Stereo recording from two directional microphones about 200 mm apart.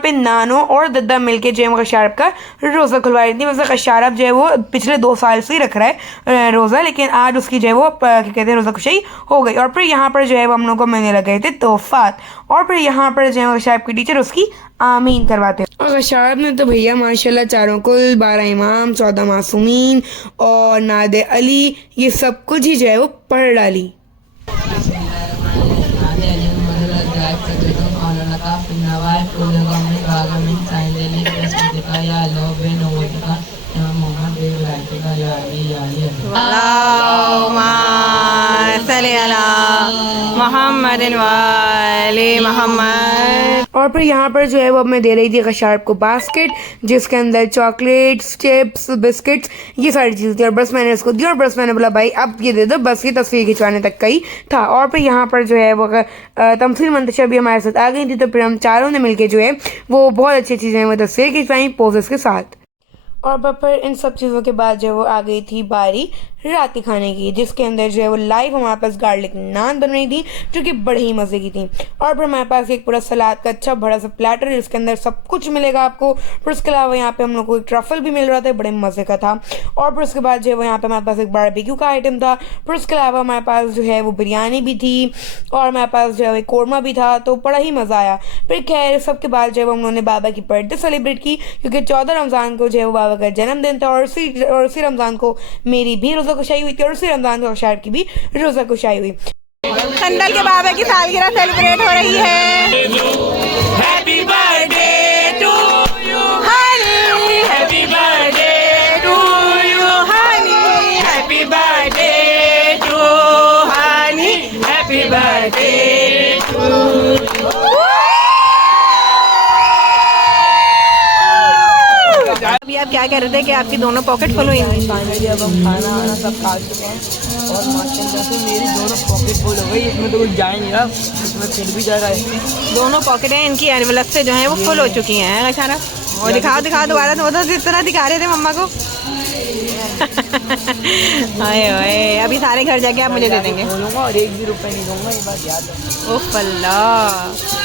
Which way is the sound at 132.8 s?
25° right (ahead or behind).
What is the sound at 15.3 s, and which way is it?
Speech, 5° right (ahead or behind).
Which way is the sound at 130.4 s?
15° left (ahead or behind).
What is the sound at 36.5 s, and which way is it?
Mantra, 5° right (ahead or behind).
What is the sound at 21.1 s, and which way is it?
Speech, 55° right (ahead or behind).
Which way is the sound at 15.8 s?
60° right (ahead or behind).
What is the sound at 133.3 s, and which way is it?
Speech, 10° right (ahead or behind).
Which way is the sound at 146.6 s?
15° right (ahead or behind).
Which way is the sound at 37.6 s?
5° right (ahead or behind).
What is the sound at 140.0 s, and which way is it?
Speech, 5° right (ahead or behind).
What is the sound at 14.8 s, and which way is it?
A woman's voice, 15° left (ahead or behind).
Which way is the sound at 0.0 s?
Centre (ahead or behind).